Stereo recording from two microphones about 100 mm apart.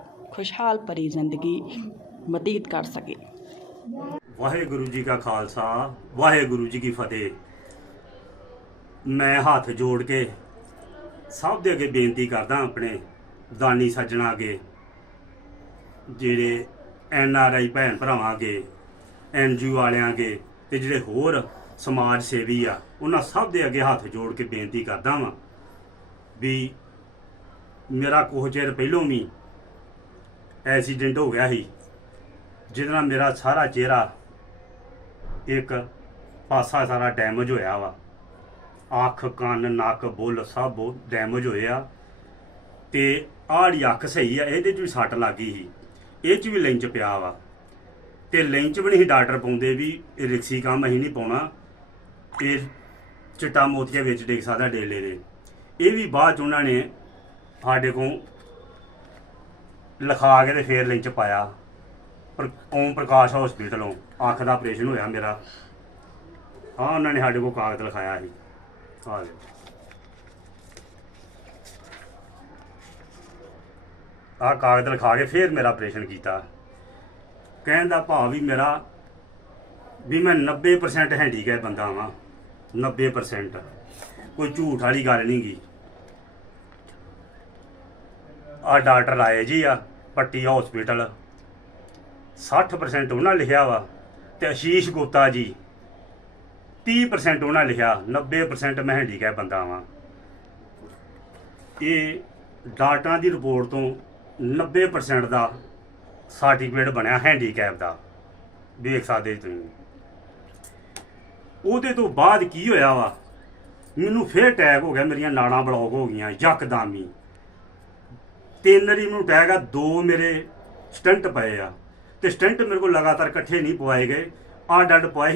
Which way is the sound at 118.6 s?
25° left (ahead or behind).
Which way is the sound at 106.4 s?
10° left (ahead or behind).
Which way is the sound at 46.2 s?
20° left (ahead or behind).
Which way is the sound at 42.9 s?
20° left (ahead or behind).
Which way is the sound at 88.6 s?
15° left (ahead or behind).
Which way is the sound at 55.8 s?
30° left (ahead or behind).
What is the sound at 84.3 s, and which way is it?
A man's voice, 25° left (ahead or behind).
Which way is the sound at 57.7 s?
30° left (ahead or behind).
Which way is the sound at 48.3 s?
25° left (ahead or behind).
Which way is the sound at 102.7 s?
15° left (ahead or behind).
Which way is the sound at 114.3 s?
20° left (ahead or behind).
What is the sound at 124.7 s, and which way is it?
A man's voice, 30° left (ahead or behind).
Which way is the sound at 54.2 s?
35° left (ahead or behind).